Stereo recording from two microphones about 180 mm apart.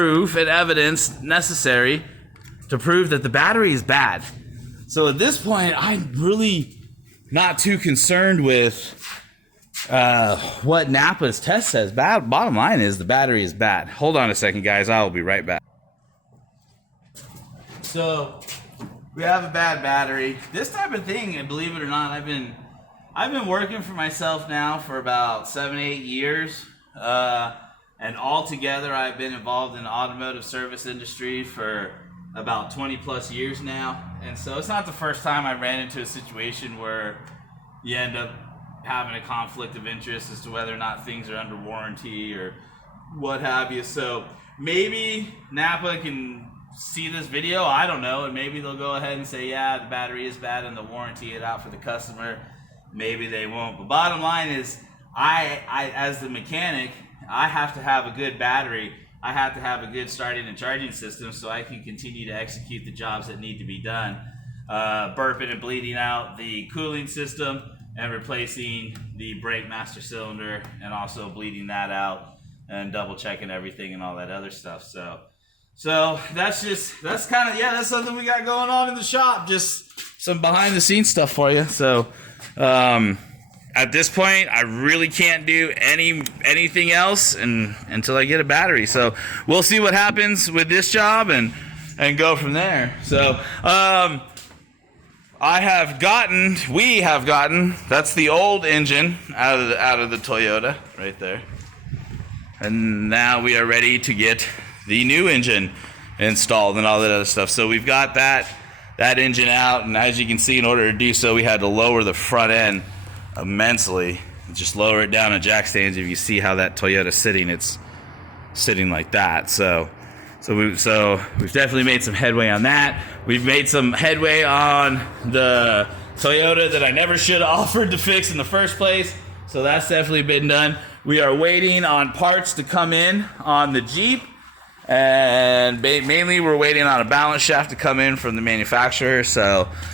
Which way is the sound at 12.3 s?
5° left (ahead or behind).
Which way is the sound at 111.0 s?
25° left (ahead or behind).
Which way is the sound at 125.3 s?
25° right (ahead or behind).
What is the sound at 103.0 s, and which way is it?
A man's voice, centre (ahead or behind).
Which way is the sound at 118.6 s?
25° left (ahead or behind).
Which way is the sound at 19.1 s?
10° left (ahead or behind).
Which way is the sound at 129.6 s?
50° right (ahead or behind).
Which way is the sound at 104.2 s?
5° right (ahead or behind).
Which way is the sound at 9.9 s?
15° left (ahead or behind).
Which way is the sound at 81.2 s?
35° left (ahead or behind).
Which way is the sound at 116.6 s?
5° left (ahead or behind).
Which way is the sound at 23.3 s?
10° left (ahead or behind).